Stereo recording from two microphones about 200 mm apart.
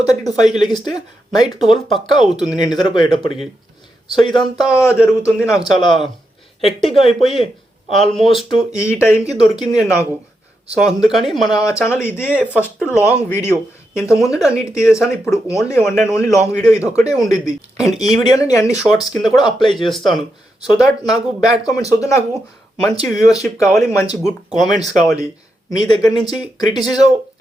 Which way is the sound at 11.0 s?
Centre (ahead or behind).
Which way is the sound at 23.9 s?
15° left (ahead or behind).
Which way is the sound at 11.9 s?
10° left (ahead or behind).